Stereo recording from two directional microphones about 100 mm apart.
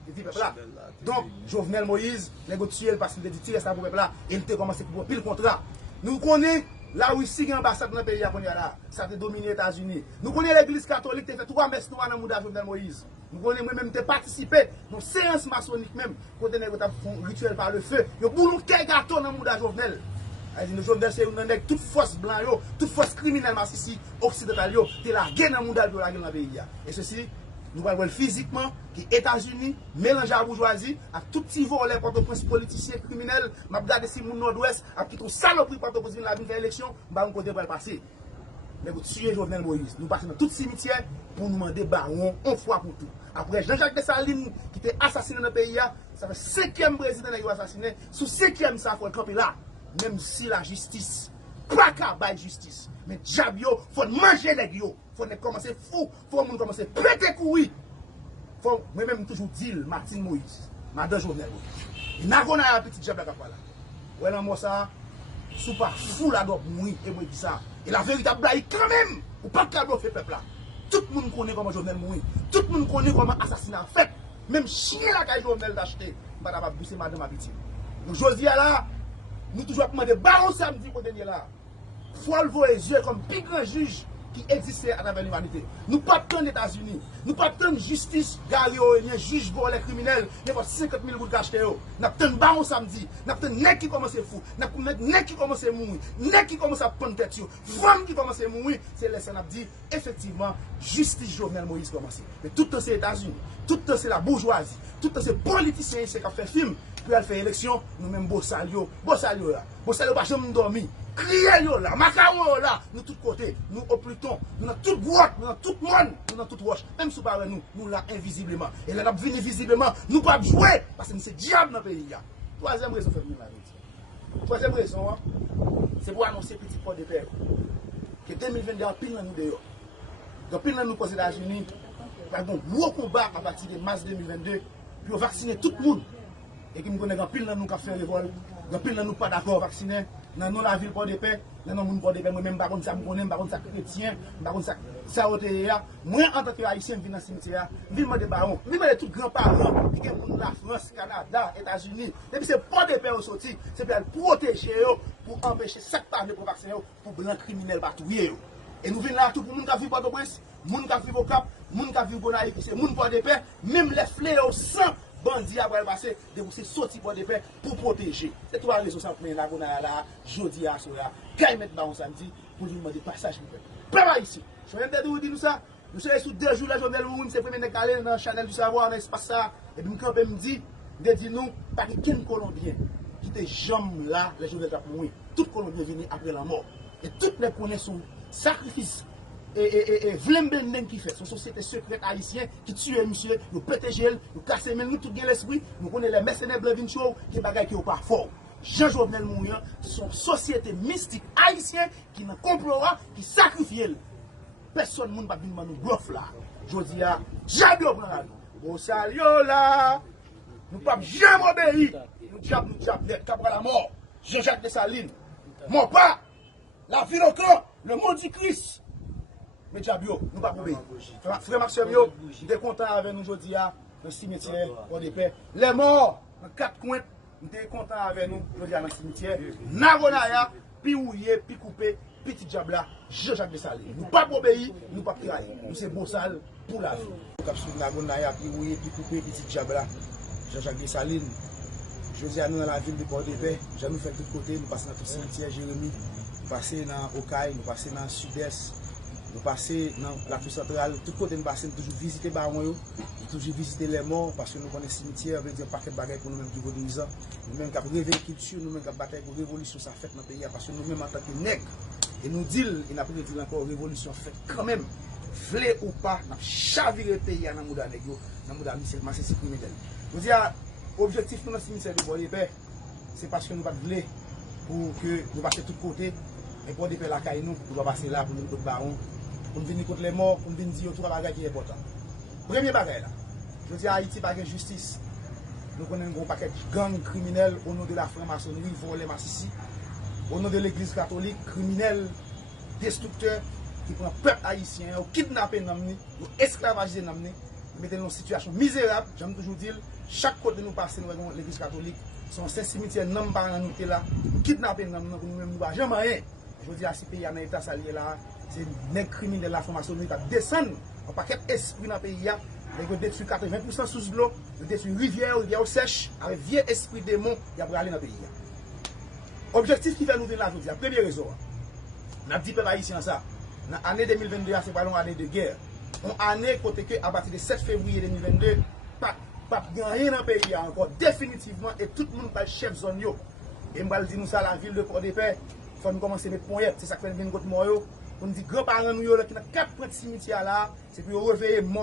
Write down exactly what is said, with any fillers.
Il dit peuple là. Donc, Jovenel Moïse, les gars tués parce qu'il a dit tirer ça pour peuple là, il te commencé pour pile contrat. Nous connaissons la Russie qui est ambassade dans le pays japonais là, ça a dominé les États-Unis. Nous connaissons l'église catholique qui a fait trois messes noires dans le monde de Jovenel Moïse. Nous connaissons moi-même participé dans une séance maçonnique même, quand on a fait un rituel par le feu. Nous avons fait un gâteau dans le monde de Jovenel. Nous Jovenel c'est une toute force blanche, toute force criminelle ici, occidentale, qui est la guerre dans le monde de la guerre dans le pays. Et ceci, nous voyons physiquement que les États-Unis mélangent à la bourgeoisie, à tout petit volet pour les politiciens criminels. Je vais regarder si mon nord-ouest a quitté un saloperie pour la faire élection, je vais côté pour le passer. Mais vous tuez Jovenel Moïse. Nous passons dans tout cimetière pour nous demander baron, une fois pour tout. Après Jean-Jacques Dessalines qui était assassiné dans le pays, ça fait cinquième président qui a assassiné. Sous cinquième, ça faut camper là. Même si la justice, pas qu'à bailler justice. Mais diabio, faut manger les guillots. Faut commencer fou, faut commencer péter couilles. Faut moi-même toujours dire Martine Moïse, Madame Jovenel Moïse. Il n'a pas un petit diable là. Ouais, là, moi ça, sous pas fou la dope mourir et moi dit ça. Et la véritable blague quand même, ou pas qu'à faire peuple là. Tout le monde connaît comment Jovenel mourir. Tout le monde connaît comment assassinat fait. Même chien là qu'a Jovenel d'acheter, pas d'abord pousser madame habitude. Donc Josie là, nous toujours demander baron samedi pour dernier là. Faut le voir les yeux comme plus grand juge qui existait à travers l'humanité. Nous ne pouvons pas aux États-Unis. Nous ne pouvons pas de justice, gari, un juge pour les criminels, il y a cinquante mille gouttes d'acheter. Nous avons un baron samedi. Nous avons un nez qui commence à fou. Nous avons un nez qui commence à mourir. Nez qui commence à prendre tête. Femme qui commence à mourir. C'est le Sénat dit, effectivement, justice Jovenel Moïse commence. Mais tout dans ces États-Unis, tout dans c'est la bourgeoisie, tout dans ces politiciens qui ont fait film, pour aller faire élection, nous-mêmes, Bossalio, Bossalio là. Bossalio, pas jamais dormi. Crier là, macaron là, nous tous côtés, nous au Pluton, nous dans toute grotte, nous dans tout monde, nous dans toute roche, même si par nous, nous là invisiblement. Et là, nous venons visiblement, nous ne pouvons pas jouer, parce que c'est diable dans le pays. Troisième raison, fait venir la vérité. Troisième raison, c'est pour annoncer petit pot de père. Que deux mille vingt-deux, pile dans nous dehors. Donc, pile dans nous aux États-Unis, il y a un gros combat à partir de mars deux mille vingt-deux, pour vacciner tout le monde. Et qui me connaît, pile dans nous qui fait révolte, pile dans nous pas d'accord vacciner. Dans la ville pour des paix, dans le monde pour des paix, moi-même, par contre, ça me connaît, par contre, ça chrétien, par contre, ça ôté. Moi, en tant qu'haïtien, je viens dans le cimetière, je viens des barons, je viens de tous les grands-parents, qui sont la France, Canada, États-Unis. Et puis, c'est pas des paix au sorti, c'est pour protéger, pour empêcher chaque part de vacciner, pour blanc criminel partout. Et nous venons là tout pour les gens qui vivent au Port-au-Prince, les gens qui vivent au Cap, les gens qui vivent au Naïf, c'est les gens pour des paix, même les fléaux sang. Bandits à passer de vous sortir pour des paix pour protéger. C'est trois raisons pour la là, jeudi à soir, quand ils mettent dans samedi pour lui demander passage. Peuple ici. Je viens de vous dire ça. Nous sommes sous deux jours la journée où c'est premier calé dans le channel du savoir, dans l'espace ça. Et puis nous me dit, de dire nous, pas qu'un Colombien qui était jamais là, les jours de la mourir. Tout Colombien venu après la mort. Et toutes les connaissent son sacrifice. Et, et, et, et Vlembenden qui fait, son société secrète haïtienne qui tue monsieur, nous pétégez, nous cassez, nous tout l'esprit, nous connaissons les mercenaires Blevin Show qui bagaille qui sont pas fort. Jean-Jovenel Mounian, son société mystique haïtienne qui n'a complot, qui sacrifie. Personne ne va venir nous bluff là. Je dis à jamais prendre la vie. Au salio là, nous ne pouvons jamais obéir. Nous diable, nous diable, les cabres à la mort. Jean-Jacques Dessalines. Mon pas, la vie au camp, le maudit Christ. Mais diable, nous ne pouvons pas obéir. Frère Maxime, je suis content avec nous aujourd'hui, dans le cimetière, pour des paix. Les morts, dans quatre coins, nous sommes contents avec nous aujourd'hui dans le cimetière. Nagonaya, puis ouillé, puis coupé. Petit diable là, Jean-Jacques Dessalines. Nous ne pouvons pas obéir, nous ne pouvons pas trahir. Nous sommes beaux sales pour la vie. Nous sommes dans la puis oui, puis coupé, petit diable là, Jean-Jacques Dessalines. Je dis à nous dans la ville de Port-de-Paix, j'ai nous fait de tous côtés, nous passons dans tout le cimetière Jérémie, nous passons dans Okaï, nous passons dans le sud-est, nous passons dans la plus centrale, de tous côtés nous passons, toujours visiter Baron, toujours visiter les morts, parce que nous connaissons le cimetière, veut dire un paquet de bagages pour nous-mêmes qui vaudouisons. Nous-mêmes qui avons réveillé la culture, nous-mêmes qui avons bataille pour la révolution, ça fait dans le pays, parce que nous-mêmes en tant que nègres, et nous disons, il n'a pas dit encore, révolution fait quand même, vle ou pas, nous avons chaviré le pays dans le monde négro, dans le monde marché criminel. Nous disons, l'objectif de notre cimetière de Port-de-Paix, c'est parce que nous ne voulons pas pour que nous passions de tous côtés, et Port-de-Paix la caille nous, nous devons passer là pour nous d'autres barons, pour nous venir contre les morts, pour nous venir dire tout le bagage qui est important. Premier bagage là, je dis à Haïti, pas de justice. Nous connaissons un paquet de gangs criminels au nom de la franc-maçonnerie, volés massissi, au nom de l'église catholique, criminels, destructeurs, qui prennent le peuple haïtien, qui kidnappent, nous esclavagisent, nous mettons dans une situation misérable. J'aime toujours dire, chaque côté de nous passer dans l'église catholique, son cimetière non pas nous là, kidnappés, nous nous nous jamais rien. Je dis à ce pays, dans l'état salier là, c'est un criminel de la franc-maçonnerie qui descend en paquet d'esprit dans le pays. Ils détruisent quatre-vingts pour cent sous l'eau, ils détruisent rivière, rivière sèche, avec vieux esprit démon, il y a pour aller dans le pays. Objectif qui fait nous venir là, la première raison, on a dit peuple haïtien ça, dans l'année deux mille vingt-deux, c'est pas une année de guerre. Une année côté que à partir du sept février deux mille vingt-deux, pas pas rien dans le pays encore, définitivement, et tout le monde va chef zone. Et je vais dire nous ça, la ville de Port-de-Paix, il faut nous commencer à mettre poignette, c'est ça que fait venir contre moi. On dit grands-parents nous qui ont quatre points de cimetière là, c'est pour réveiller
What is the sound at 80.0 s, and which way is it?
A man's voice, 50° left (ahead or behind).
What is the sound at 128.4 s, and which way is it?
A man's voice, 45° left (ahead or behind).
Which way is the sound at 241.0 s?
50° left (ahead or behind).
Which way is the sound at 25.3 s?
35° left (ahead or behind).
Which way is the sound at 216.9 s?
80° left.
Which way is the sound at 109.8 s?
35° left (ahead or behind).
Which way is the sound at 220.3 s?
40° left (ahead or behind).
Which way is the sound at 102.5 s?
35° left (ahead or behind).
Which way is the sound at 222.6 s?
40° left (ahead or behind).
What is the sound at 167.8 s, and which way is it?
A man's voice, 55° left (ahead or behind).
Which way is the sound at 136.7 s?
50° left (ahead or behind).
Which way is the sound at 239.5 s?
40° left (ahead or behind).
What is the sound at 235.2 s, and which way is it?
A man's voice, 35° left (ahead or behind).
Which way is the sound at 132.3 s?
40° left (ahead or behind).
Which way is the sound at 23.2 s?
40° left (ahead or behind).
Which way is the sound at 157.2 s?
55° left (ahead or behind).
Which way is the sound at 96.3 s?
50° left (ahead or behind).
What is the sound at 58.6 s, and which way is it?
Speech, 35° left (ahead or behind).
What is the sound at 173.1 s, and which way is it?
A man's voice, 55° left (ahead or behind).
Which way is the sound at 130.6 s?
45° left (ahead or behind).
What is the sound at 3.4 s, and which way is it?
A man's voice, 30° left (ahead or behind).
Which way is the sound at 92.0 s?
40° left (ahead or behind).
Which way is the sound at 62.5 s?
40° left (ahead or behind).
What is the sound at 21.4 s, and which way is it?
A man's voice, 40° left (ahead or behind).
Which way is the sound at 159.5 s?
50° left (ahead or behind).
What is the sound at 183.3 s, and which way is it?
A man's voice, 50° left (ahead or behind).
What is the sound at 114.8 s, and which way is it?
A man's voice, 40° left (ahead or behind).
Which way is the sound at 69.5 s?
40° left (ahead or behind).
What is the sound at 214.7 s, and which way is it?
A man's voice, 40° left (ahead or behind).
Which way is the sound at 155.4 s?
50° left (ahead or behind).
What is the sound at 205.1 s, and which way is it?
A man's voice, 45° left (ahead or behind).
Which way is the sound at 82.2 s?
40° left (ahead or behind).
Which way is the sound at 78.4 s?
50° left (ahead or behind).